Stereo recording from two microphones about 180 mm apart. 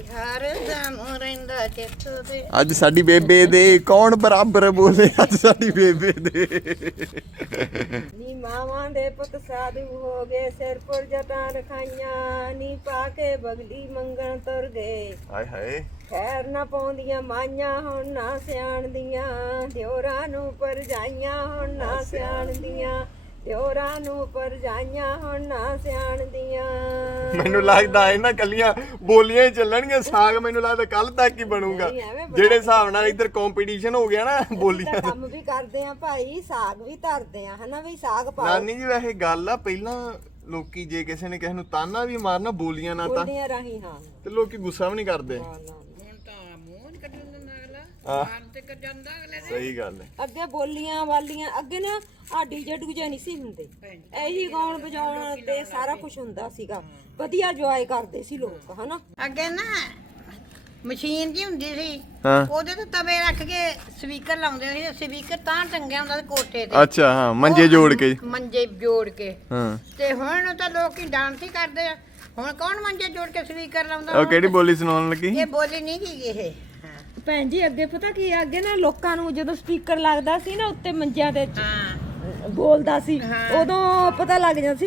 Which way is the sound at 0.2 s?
Centre (ahead or behind).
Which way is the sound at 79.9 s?
5° left (ahead or behind).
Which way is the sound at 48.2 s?
60° right (ahead or behind).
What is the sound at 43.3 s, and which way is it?
Speech, 25° right (ahead or behind).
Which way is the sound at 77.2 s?
70° right (ahead or behind).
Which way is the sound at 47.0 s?
55° right (ahead or behind).